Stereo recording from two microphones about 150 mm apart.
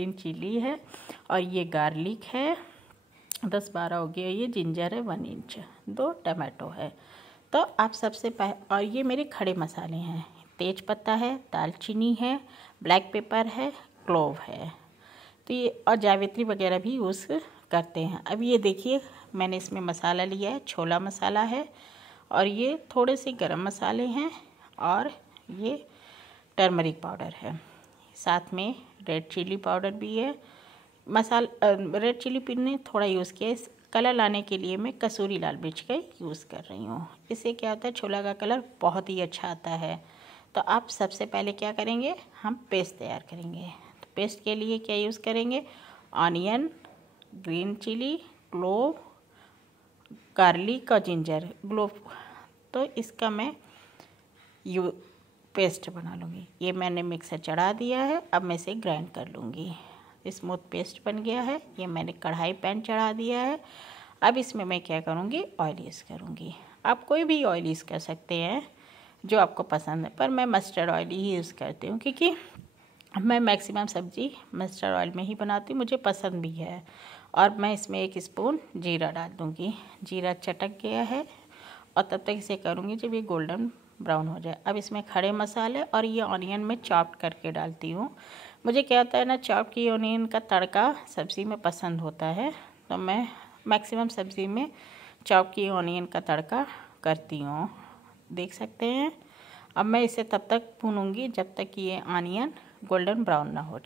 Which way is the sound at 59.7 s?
Centre (ahead or behind).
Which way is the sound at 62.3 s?
Centre (ahead or behind).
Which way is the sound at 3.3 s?
5° left (ahead or behind).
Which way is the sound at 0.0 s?
Centre (ahead or behind).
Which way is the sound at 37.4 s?
Centre (ahead or behind).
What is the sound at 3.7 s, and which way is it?
A woman's voice, centre (ahead or behind).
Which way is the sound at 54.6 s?
Centre (ahead or behind).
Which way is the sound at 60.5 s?
Centre (ahead or behind).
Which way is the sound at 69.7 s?
5° right (ahead or behind).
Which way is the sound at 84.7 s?
Centre (ahead or behind).